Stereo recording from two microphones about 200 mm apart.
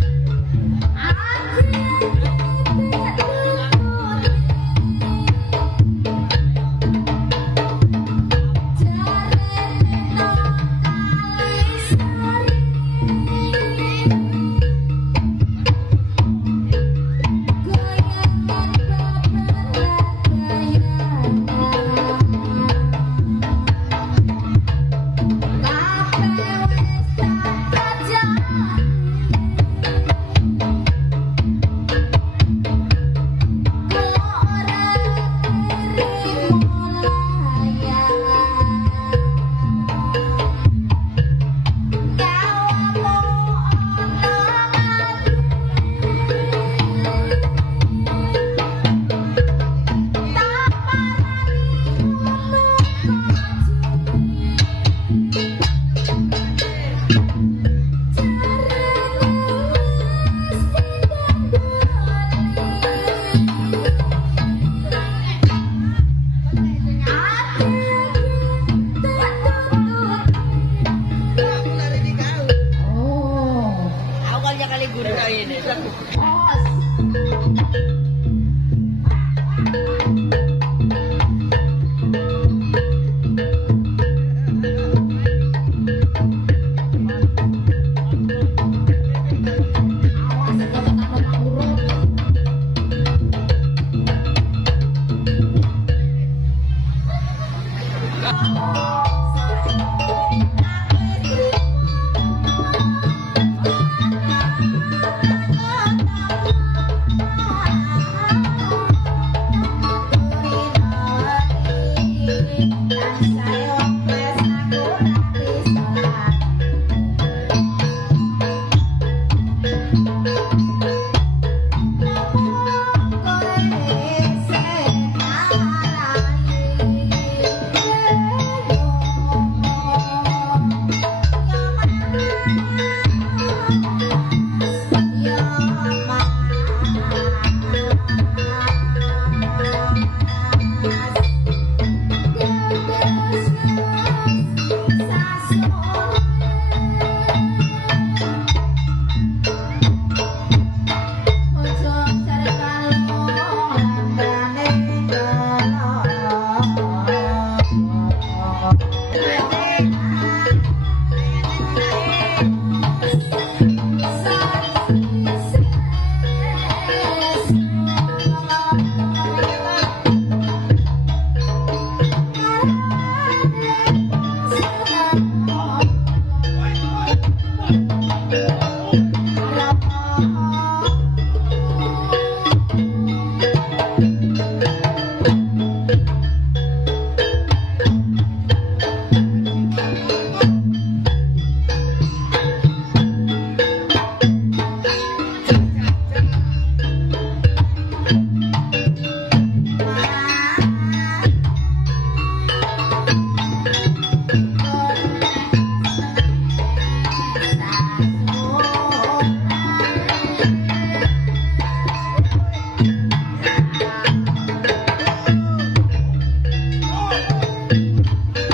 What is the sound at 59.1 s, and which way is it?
Music, 60° left (ahead or behind).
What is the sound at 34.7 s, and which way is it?
Music, 50° left (ahead or behind).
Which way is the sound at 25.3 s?
50° left (ahead or behind).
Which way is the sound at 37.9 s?
40° left (ahead or behind).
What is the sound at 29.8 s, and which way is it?
Music, 55° left (ahead or behind).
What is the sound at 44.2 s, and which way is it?
Music, 50° left (ahead or behind).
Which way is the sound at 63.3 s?
45° left (ahead or behind).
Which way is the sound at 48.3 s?
55° left (ahead or behind).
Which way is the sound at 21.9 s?
50° left (ahead or behind).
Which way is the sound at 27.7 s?
55° left (ahead or behind).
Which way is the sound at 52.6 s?
45° left (ahead or behind).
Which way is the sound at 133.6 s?
55° left (ahead or behind).